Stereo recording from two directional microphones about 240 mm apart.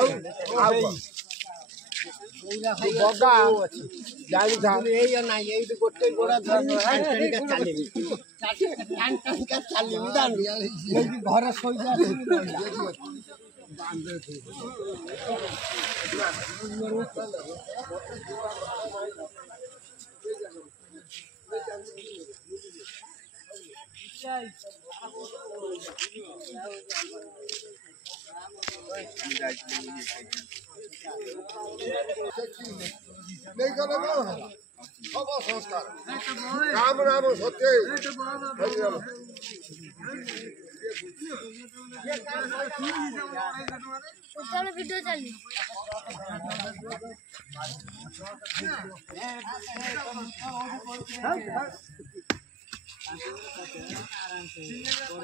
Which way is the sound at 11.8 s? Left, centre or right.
Centre.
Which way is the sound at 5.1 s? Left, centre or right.
Right.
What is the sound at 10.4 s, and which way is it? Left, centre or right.
Speech, centre.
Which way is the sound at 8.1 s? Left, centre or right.
Centre.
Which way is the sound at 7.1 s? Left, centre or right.
Right.